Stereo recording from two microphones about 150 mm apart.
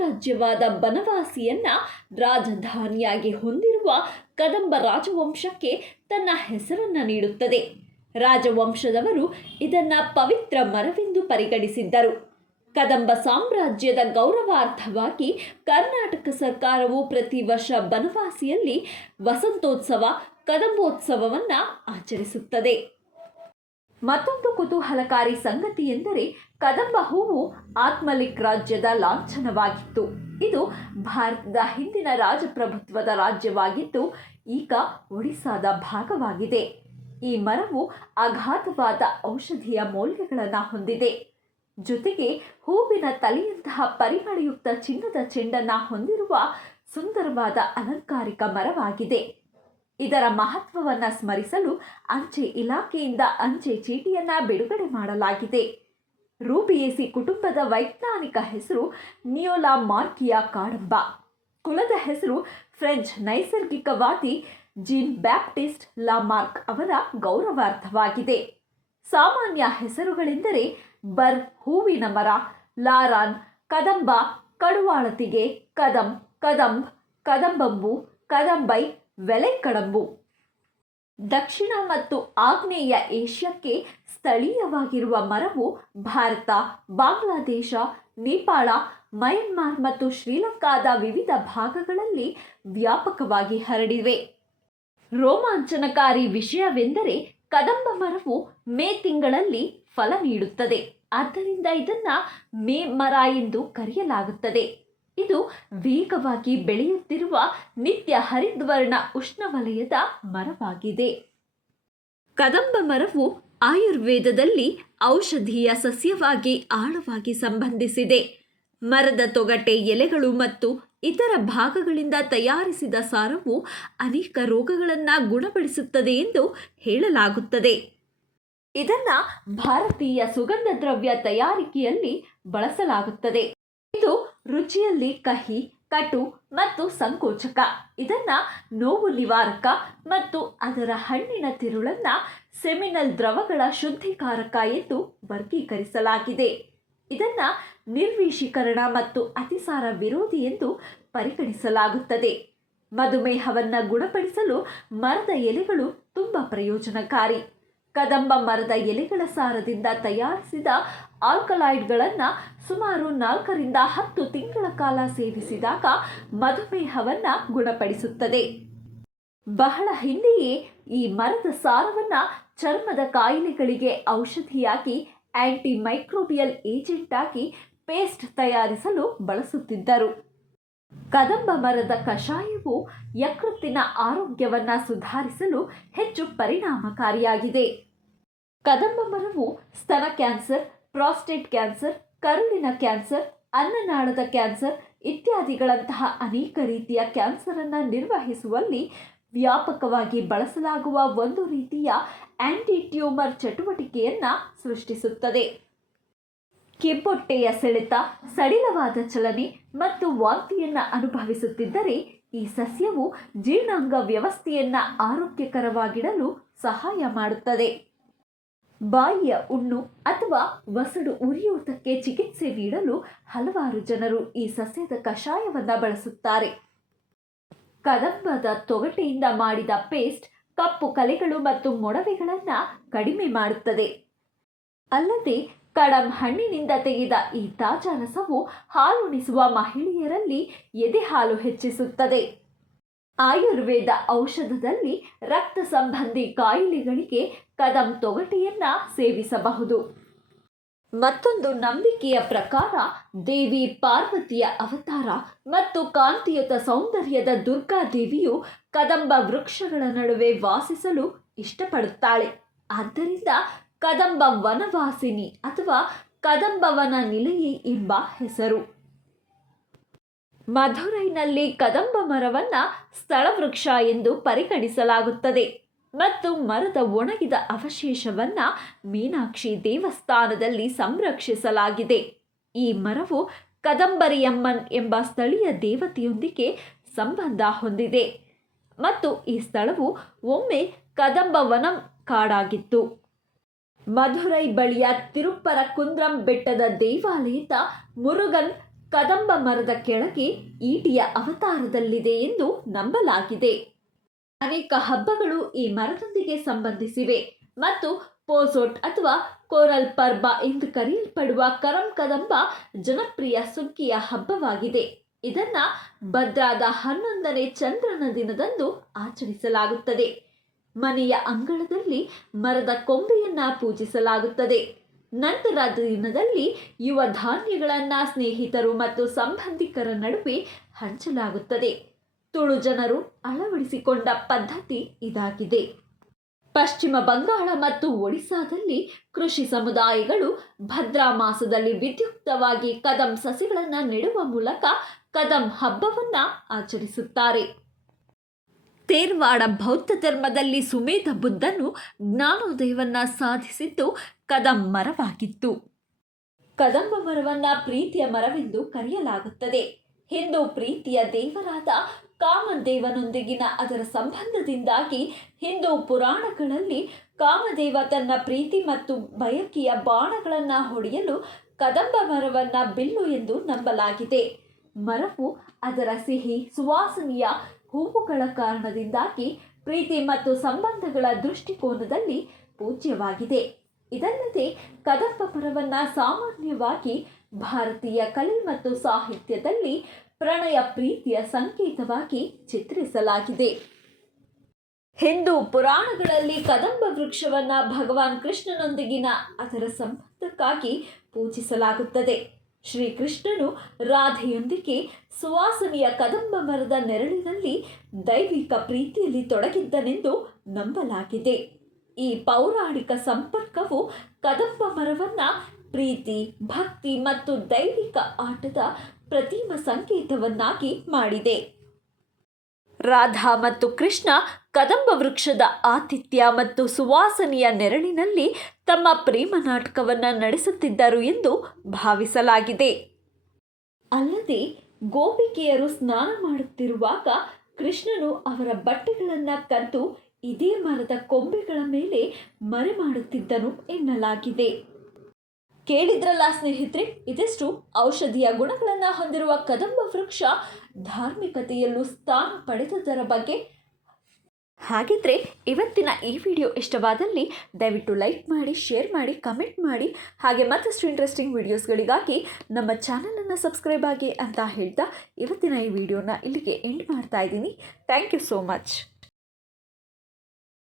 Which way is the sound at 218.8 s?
20° right (ahead or behind).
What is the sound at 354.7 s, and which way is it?
A woman's voice, 15° right (ahead or behind).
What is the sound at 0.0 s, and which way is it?
A woman's voice, 45° right (ahead or behind).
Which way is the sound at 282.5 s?
5° right (ahead or behind).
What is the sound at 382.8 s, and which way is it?
A woman's voice, 15° right (ahead or behind).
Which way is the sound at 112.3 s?
10° right (ahead or behind).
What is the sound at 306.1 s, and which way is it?
A woman's voice, 25° right (ahead or behind).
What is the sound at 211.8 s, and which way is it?
A woman's voice, 20° right (ahead or behind).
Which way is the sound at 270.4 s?
5° right (ahead or behind).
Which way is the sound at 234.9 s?
20° right (ahead or behind).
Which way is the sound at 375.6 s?
20° right (ahead or behind).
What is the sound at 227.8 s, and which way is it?
A woman's voice, 15° right (ahead or behind).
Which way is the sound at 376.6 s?
20° right (ahead or behind).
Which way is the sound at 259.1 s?
20° right (ahead or behind).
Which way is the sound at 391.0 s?
15° right (ahead or behind).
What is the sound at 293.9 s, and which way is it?
A woman's voice, 25° right (ahead or behind).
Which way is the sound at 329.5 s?
25° right (ahead or behind).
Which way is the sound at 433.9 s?
40° right (ahead or behind).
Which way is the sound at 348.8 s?
Centre (ahead or behind).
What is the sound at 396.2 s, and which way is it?
A woman's voice, 35° right (ahead or behind).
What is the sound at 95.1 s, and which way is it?
A woman's voice, 10° right (ahead or behind).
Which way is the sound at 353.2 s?
Centre (ahead or behind).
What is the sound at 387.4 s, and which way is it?
A woman's voice, 15° right (ahead or behind).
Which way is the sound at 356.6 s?
40° right (ahead or behind).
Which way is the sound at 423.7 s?
5° right (ahead or behind).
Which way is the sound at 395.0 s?
15° right (ahead or behind).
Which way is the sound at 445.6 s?
35° right (ahead or behind).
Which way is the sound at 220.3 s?
15° right (ahead or behind).